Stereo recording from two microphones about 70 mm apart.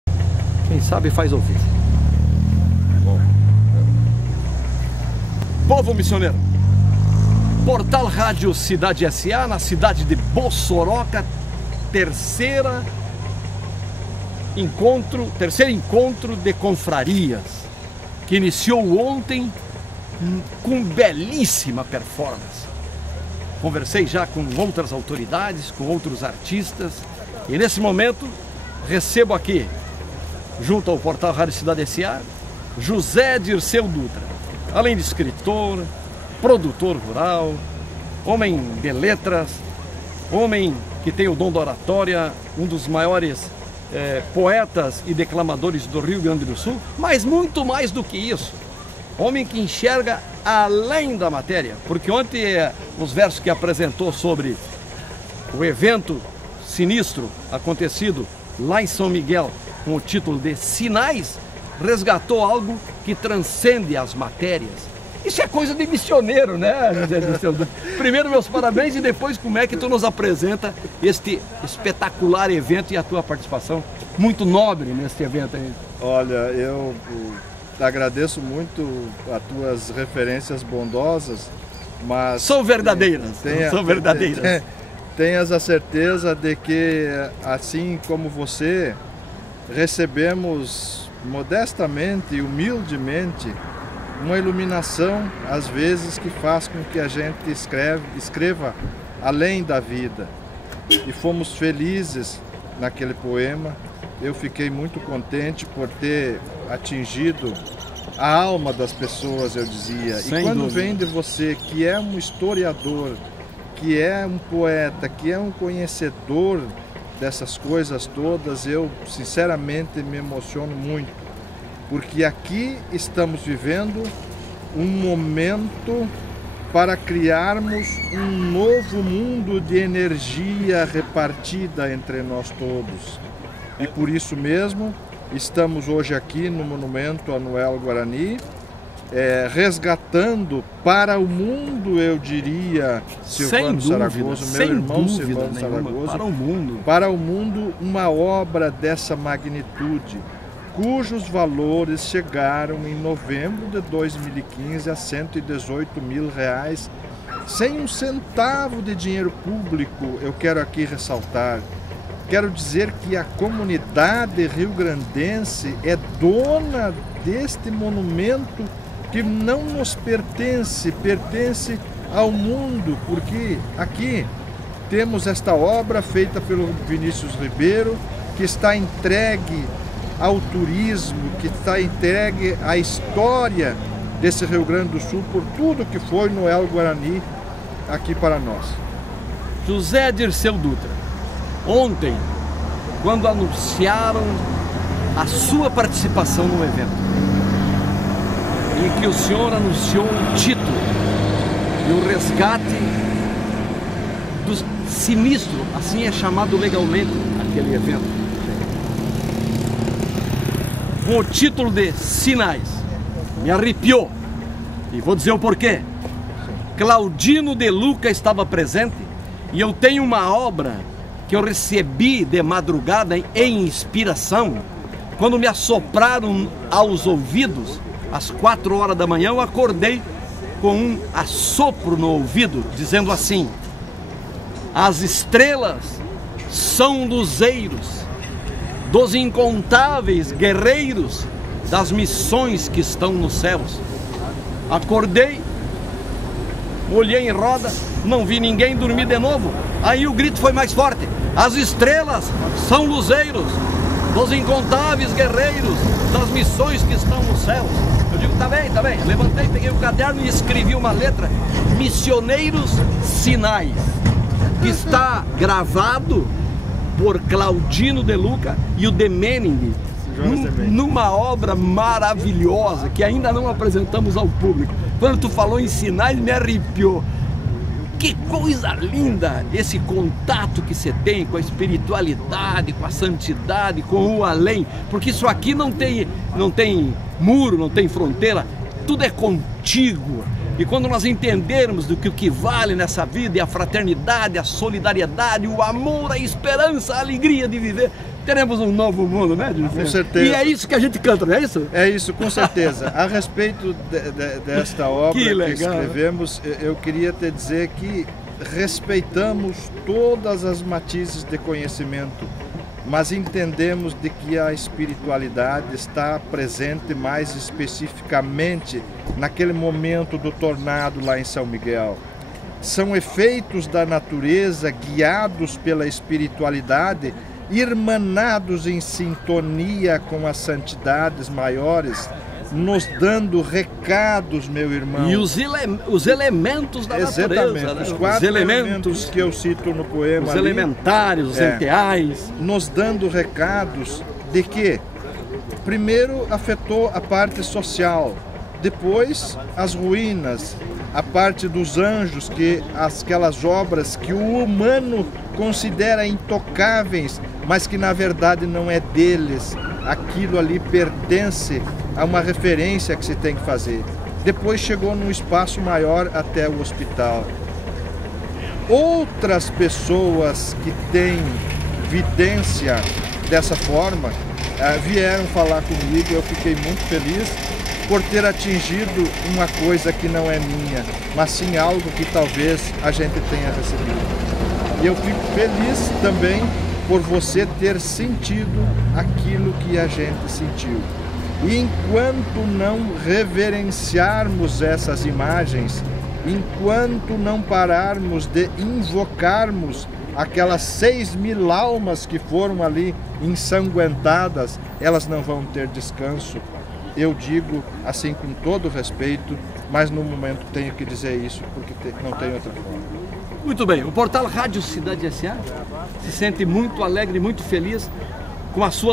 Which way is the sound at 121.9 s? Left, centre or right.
Centre.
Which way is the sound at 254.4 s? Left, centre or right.
Right.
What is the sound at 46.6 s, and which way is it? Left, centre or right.
Speech, centre.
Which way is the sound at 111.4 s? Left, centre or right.
Centre.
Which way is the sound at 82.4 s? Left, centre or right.
Centre.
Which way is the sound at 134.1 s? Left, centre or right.
Centre.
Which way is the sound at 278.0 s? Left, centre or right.
Centre.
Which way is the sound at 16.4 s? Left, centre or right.
Centre.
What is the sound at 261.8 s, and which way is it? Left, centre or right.
Speech, centre.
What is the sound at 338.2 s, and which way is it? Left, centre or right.
Speech, centre.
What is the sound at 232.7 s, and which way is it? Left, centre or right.
Speech, centre.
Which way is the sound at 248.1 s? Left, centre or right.
Centre.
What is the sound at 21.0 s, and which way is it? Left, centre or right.
Speech, centre.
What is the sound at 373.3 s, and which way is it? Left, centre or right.
Speech, centre.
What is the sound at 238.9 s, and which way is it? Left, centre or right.
Speech, centre.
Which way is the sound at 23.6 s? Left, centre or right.
Centre.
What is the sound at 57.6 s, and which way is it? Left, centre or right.
Speech, right.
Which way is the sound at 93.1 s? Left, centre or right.
Centre.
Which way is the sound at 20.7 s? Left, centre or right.
Right.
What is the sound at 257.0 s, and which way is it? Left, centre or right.
Speech, right.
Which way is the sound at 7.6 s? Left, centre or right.
Centre.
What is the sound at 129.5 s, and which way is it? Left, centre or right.
Speech, centre.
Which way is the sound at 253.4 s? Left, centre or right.
Right.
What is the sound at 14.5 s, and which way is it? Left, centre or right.
Speech, centre.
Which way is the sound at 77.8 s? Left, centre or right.
Centre.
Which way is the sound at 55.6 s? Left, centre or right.
Centre.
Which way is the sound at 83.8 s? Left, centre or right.
Centre.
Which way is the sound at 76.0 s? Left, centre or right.
Centre.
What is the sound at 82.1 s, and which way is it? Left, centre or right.
Speech, centre.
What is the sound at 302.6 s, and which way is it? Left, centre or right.
Speech, centre.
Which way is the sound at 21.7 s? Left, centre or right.
Right.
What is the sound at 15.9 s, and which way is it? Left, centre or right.
Speech, right.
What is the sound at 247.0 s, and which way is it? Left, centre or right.
Speech, centre.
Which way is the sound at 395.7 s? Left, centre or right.
Centre.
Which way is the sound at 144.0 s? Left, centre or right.
Centre.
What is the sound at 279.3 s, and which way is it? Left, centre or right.
Vehicle, centre.